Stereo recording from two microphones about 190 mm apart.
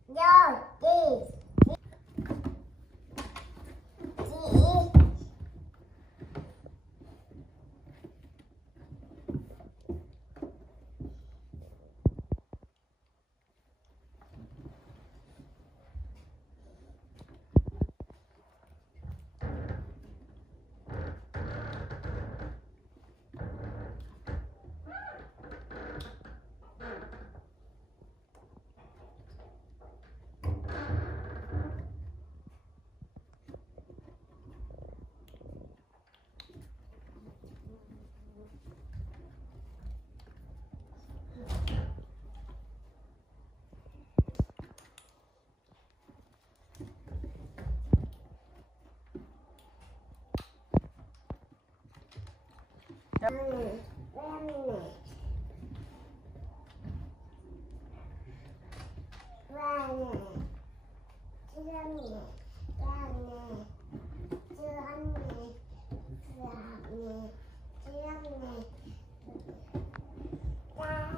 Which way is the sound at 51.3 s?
Centre (ahead or behind).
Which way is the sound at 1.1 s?
Centre (ahead or behind).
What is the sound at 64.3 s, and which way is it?
Child singing, centre (ahead or behind).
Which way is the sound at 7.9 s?
Centre (ahead or behind).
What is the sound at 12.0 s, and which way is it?
Heart sounds, 5° right (ahead or behind).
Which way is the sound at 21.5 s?
Centre (ahead or behind).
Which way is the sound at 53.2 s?
Centre (ahead or behind).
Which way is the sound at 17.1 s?
5° left (ahead or behind).